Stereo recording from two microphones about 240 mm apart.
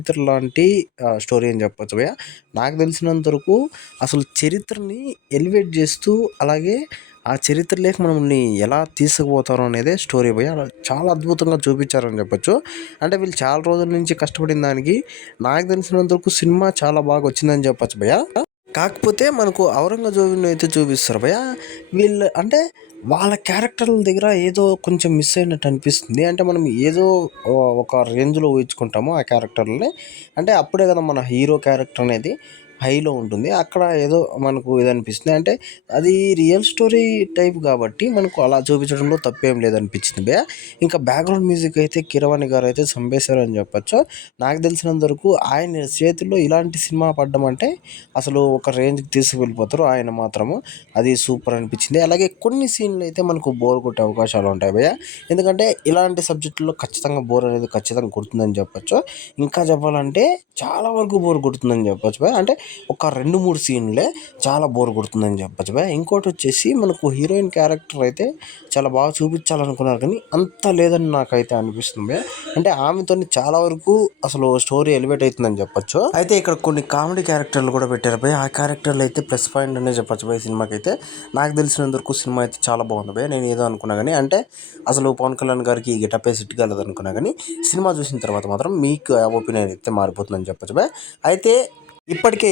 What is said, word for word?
చరిత్ర లాంటి స్టోరీ అని చెప్పొచ్చు భయ్య. నాకు తెలిసినంత వరకు అసలు చరిత్రని ఎలివేట్ చేస్తూ అలాగే ఆ చరిత్రలోకి మనల్ని ఎలా తీసుకుపోతారో అనేదే స్టోరీ భయ్య. చాలా అద్భుతంగా చూపించారని చెప్పొచ్చు. అంటే వీళ్ళు చాలా రోజుల నుంచి కష్టపడిన దానికి నాకు తెలిసినంత వరకు సినిమా చాలా బాగా వచ్చిందని చెప్పొచ్చు భయ్య. కాకపోతే మనకు ఔరంగజేబుని అయితే చూపిస్తారు భయ్య. వీళ్ళు అంటే వాళ్ళ క్యారెక్టర్ల దగ్గర ఏదో కొంచెం మిస్ అయినట్టు అనిపిస్తుంది. అంటే మనం ఏదో ఒక రేంజ్లో ఊహించుకుంటాము ఆ క్యారెక్టర్లని. అంటే అప్పుడే కదా మన హీరో క్యారెక్టర్ అనేది హైలో ఉంటుంది. అక్కడ ఏదో మనకు ఇది అనిపిస్తుంది. అంటే అది రియల్ స్టోరీ టైప్ కాబట్టి మనకు అలా చూపించడంలో తప్పేం లేదనిపించింది భయ్య. ఇంకా బ్యాక్గ్రౌండ్ మ్యూజిక్ అయితే కీరవాణి గారు అయితే చంపేశారు అని చెప్పొచ్చు. నాకు తెలిసినంత వరకు ఆయన చేతిలో ఇలాంటి సినిమా పడ్డం అంటే అసలు ఒక రేంజ్కి తీసుకువెళ్ళిపోతారు ఆయన మాత్రము. అది సూపర్ అనిపించింది. అలాగే కొన్ని సీన్లు అయితే మనకు బోర్ కొట్టే అవకాశాలు ఉంటాయి భయ్య. ఎందుకంటే ఇలాంటి సబ్జెక్టుల్లో ఖచ్చితంగా బోర్ అనేది ఖచ్చితంగా కొడుతుందని చెప్పొచ్చు. ఇంకా చెప్పాలంటే చాలా వరకు బోర్ కొడుతుందని చెప్పొచ్చు భయ్య. అంటే ఒక రెండు మూడు సీన్లే చాలా బోర్ కొడుతుందని చెప్పచ్చు భయ్య. ఇంకోటి వచ్చేసి మనకు హీరోయిన్ క్యారెక్టర్ అయితే చాలా బాగా చూపించాలనుకున్నారు కానీ అంత లేదని నాకైతే అనిపిస్తుంది భయ్య. అంటే ఆమెతో చాలా వరకు అసలు స్టోరీ ఎలివేట్ అవుతుందని చెప్పొచ్చు. అయితే ఇక్కడ కొన్ని కామెడీ క్యారెక్టర్లు కూడా పెట్టారు భయ్య. ఆ క్యారెక్టర్లు అయితే ప్లస్ పాయింట్ అనే చెప్పచ్చు భయ్య సినిమాకి అయితే. నాకు తెలిసినంత వరకు సినిమా అయితే చాలా బాగుంది భయ్య. నేను ఏదో అనుకున్నా కానీ అంటే అసలు పవన్ కళ్యాణ్ గారికి ఈ గెటప్ సెట్ కాలేదు అనుకున్నా కానీ సినిమా చూసిన తర్వాత మాత్రం మీకు ఒపీనియన్ అయితే మారిపోతుందని చెప్పచ్చు భయ్య. అయితే ఇప్పటికే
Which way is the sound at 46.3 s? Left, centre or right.
Left.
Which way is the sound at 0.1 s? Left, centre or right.
Left.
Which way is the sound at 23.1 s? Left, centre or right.
Left.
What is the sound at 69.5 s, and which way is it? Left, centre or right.
Speech, left.